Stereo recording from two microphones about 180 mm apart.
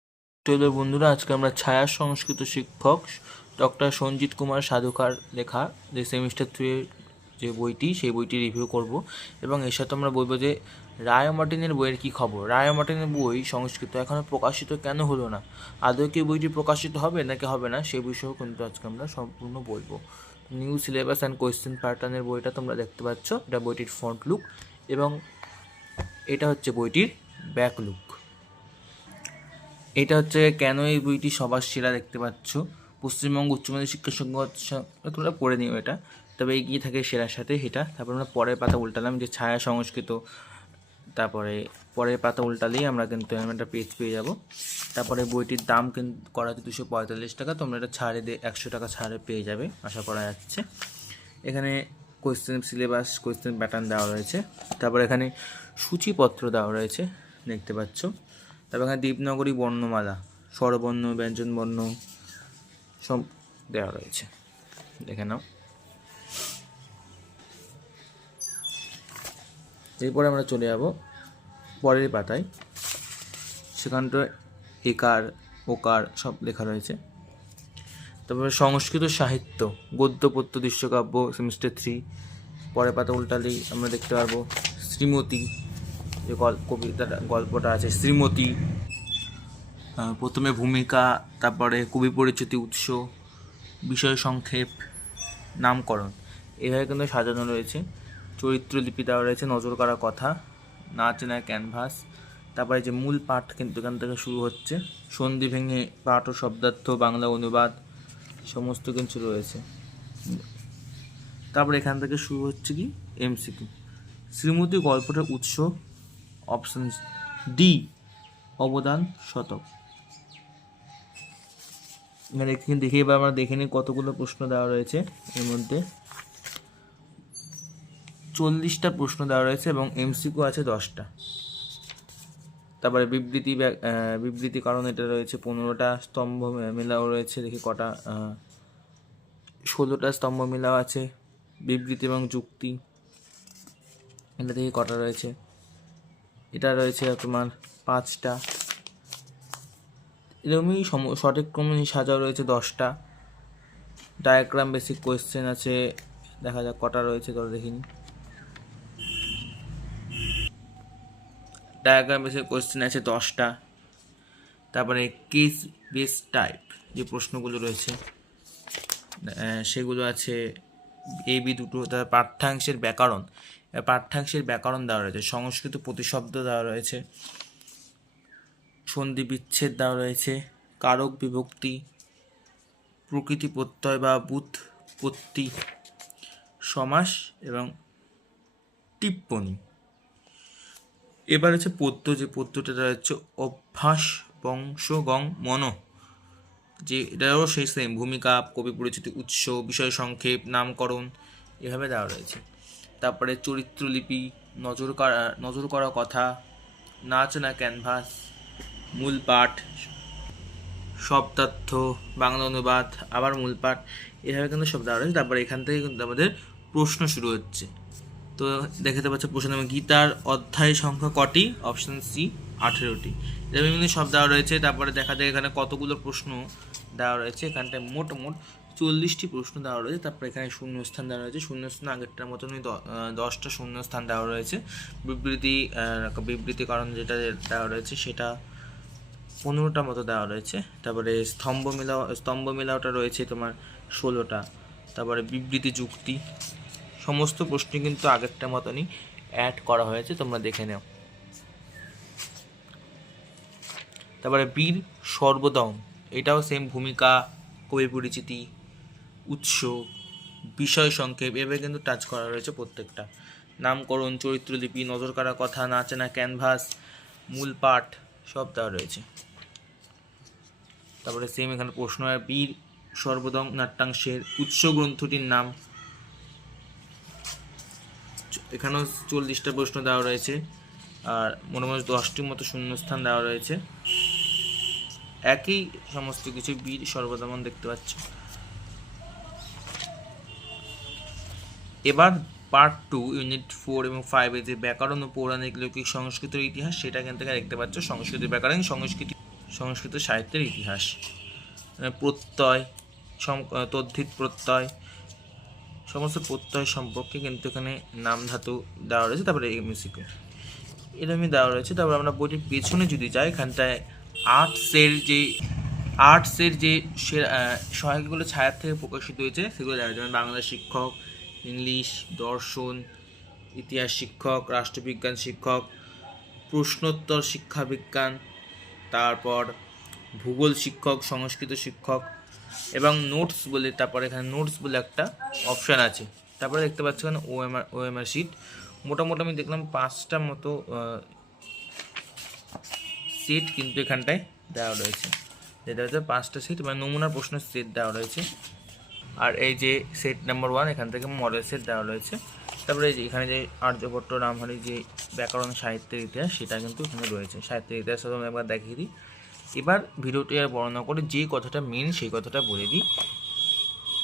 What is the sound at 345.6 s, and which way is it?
Speech, centre (ahead or behind).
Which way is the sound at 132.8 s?
20° left (ahead or behind).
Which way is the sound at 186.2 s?
10° right (ahead or behind).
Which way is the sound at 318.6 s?
Centre (ahead or behind).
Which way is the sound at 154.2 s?
20° left (ahead or behind).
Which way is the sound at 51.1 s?
10° left (ahead or behind).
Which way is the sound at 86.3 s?
5° left (ahead or behind).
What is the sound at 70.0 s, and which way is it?
Speech, 15° left (ahead or behind).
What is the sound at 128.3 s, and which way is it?
Speech, 10° left (ahead or behind).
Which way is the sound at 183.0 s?
Centre (ahead or behind).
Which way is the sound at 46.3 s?
Centre (ahead or behind).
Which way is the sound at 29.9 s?
5° left (ahead or behind).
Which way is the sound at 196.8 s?
5° right (ahead or behind).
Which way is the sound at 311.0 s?
Centre (ahead or behind).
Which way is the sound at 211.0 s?
Centre (ahead or behind).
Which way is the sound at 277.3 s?
20° left (ahead or behind).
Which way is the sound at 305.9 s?
Centre (ahead or behind).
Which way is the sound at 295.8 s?
Centre (ahead or behind).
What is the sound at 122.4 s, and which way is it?
Speech, 30° left (ahead or behind).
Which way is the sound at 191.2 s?
5° right (ahead or behind).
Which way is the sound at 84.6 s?
35° left (ahead or behind).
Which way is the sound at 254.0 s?
10° right (ahead or behind).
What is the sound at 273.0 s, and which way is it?
Speech, 15° right (ahead or behind).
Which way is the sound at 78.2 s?
5° left (ahead or behind).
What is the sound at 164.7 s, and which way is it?
Speech, 10° right (ahead or behind).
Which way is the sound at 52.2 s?
15° left (ahead or behind).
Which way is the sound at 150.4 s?
25° left (ahead or behind).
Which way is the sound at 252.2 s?
15° left (ahead or behind).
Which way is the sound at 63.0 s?
20° left (ahead or behind).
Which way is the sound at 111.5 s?
20° left (ahead or behind).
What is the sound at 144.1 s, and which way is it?
Speech, 25° left (ahead or behind).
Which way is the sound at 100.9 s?
5° left (ahead or behind).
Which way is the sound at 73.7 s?
15° left (ahead or behind).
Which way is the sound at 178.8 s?
10° right (ahead or behind).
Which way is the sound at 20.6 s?
10° left (ahead or behind).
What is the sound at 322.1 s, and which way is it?
Speech, centre (ahead or behind).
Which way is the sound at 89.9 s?
Centre (ahead or behind).